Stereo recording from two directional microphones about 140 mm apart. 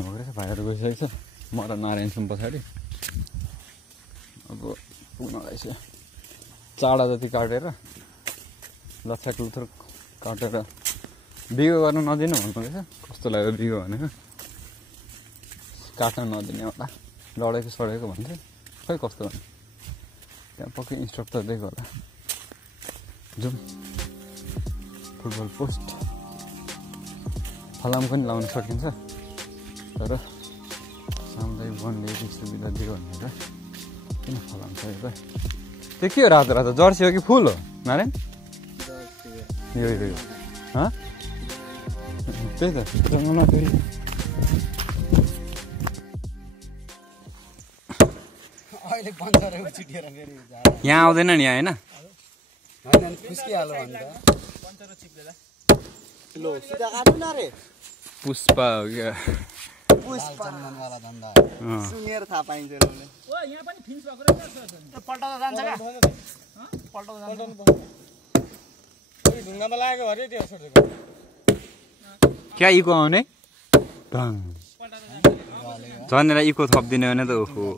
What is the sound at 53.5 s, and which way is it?
Speech, 75° left (ahead or behind).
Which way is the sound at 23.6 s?
Centre (ahead or behind).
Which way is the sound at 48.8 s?
65° left (ahead or behind).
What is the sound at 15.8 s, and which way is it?
Speech, 40° left (ahead or behind).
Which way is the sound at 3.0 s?
90° right.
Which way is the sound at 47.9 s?
5° left (ahead or behind).